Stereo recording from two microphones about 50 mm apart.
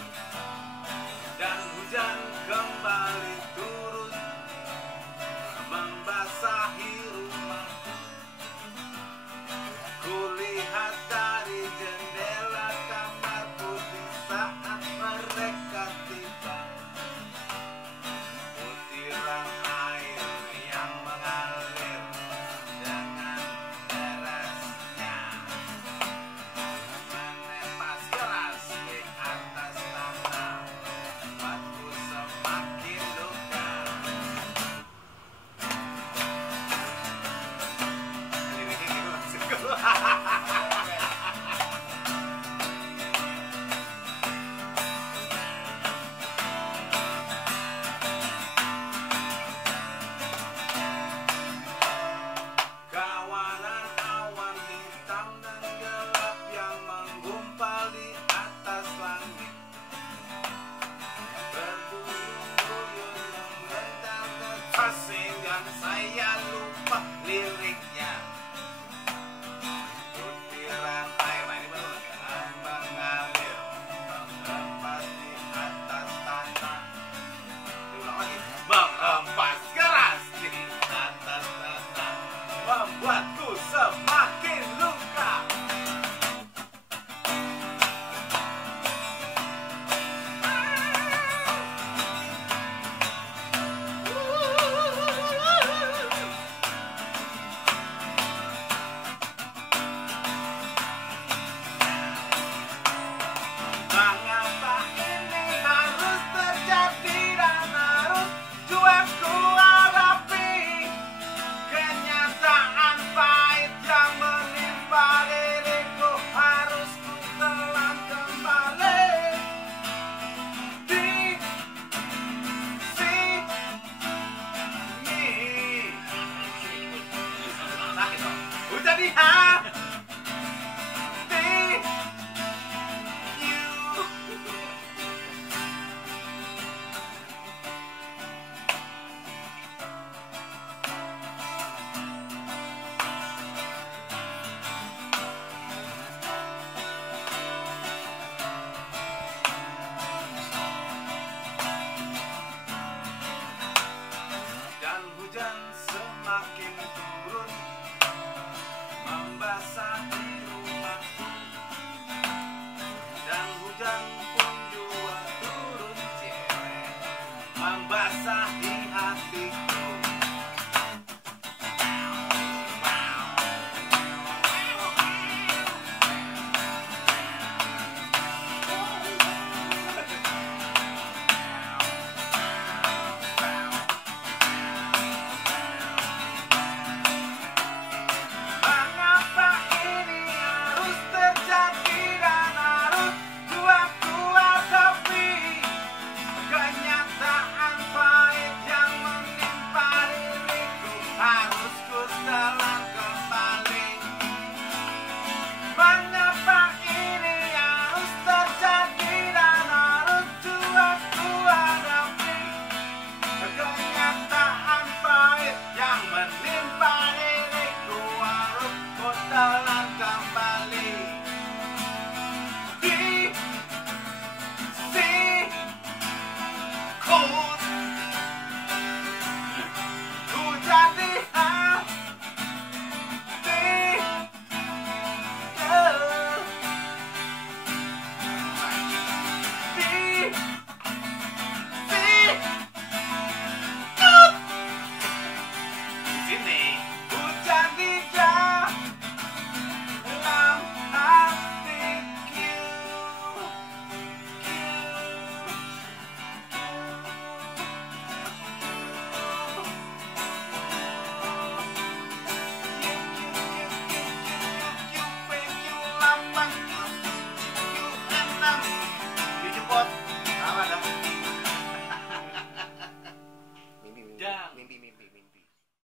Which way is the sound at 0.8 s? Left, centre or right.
Centre.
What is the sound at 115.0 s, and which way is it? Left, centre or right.
Music, centre.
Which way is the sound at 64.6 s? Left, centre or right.
Centre.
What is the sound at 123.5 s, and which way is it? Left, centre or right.
Music, centre.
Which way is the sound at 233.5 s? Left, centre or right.
Left.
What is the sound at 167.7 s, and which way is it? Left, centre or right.
Music, left.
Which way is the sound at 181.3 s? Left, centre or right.
Left.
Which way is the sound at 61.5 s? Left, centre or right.
Centre.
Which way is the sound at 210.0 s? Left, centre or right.
Left.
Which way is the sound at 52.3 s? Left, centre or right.
Centre.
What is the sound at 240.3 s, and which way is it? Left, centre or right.
Music, centre.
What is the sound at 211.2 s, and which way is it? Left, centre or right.
Music, centre.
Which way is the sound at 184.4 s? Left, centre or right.
Left.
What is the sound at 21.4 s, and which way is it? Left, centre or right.
Music, centre.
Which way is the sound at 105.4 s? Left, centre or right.
Centre.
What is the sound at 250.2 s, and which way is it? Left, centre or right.
Music, centre.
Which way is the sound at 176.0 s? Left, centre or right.
Left.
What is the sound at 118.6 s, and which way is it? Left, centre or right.
Music, centre.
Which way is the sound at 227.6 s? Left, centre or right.
Centre.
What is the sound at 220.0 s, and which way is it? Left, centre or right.
Music, centre.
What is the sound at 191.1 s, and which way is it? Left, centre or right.
Music, centre.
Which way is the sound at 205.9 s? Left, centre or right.
Left.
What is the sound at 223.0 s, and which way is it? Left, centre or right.
Music, left.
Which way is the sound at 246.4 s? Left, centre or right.
Centre.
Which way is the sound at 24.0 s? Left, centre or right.
Centre.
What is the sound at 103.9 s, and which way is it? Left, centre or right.
Music, centre.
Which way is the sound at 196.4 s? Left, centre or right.
Centre.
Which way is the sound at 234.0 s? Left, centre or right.
Centre.